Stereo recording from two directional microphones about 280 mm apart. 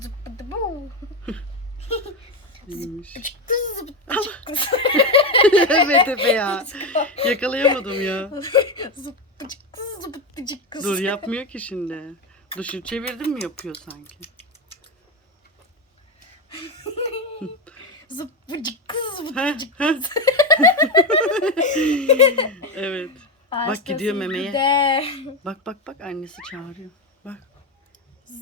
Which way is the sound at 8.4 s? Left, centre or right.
Centre.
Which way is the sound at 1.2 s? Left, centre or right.
Centre.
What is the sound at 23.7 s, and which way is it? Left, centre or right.
Speech, centre.